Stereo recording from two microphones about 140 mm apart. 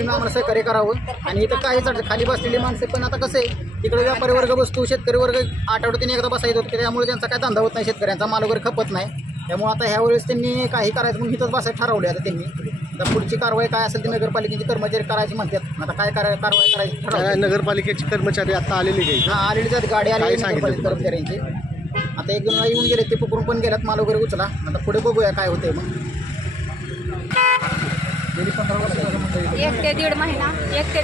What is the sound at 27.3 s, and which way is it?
Vehicle, 55° right (ahead or behind).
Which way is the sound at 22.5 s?
20° right (ahead or behind).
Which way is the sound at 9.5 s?
15° right (ahead or behind).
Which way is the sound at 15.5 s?
15° right (ahead or behind).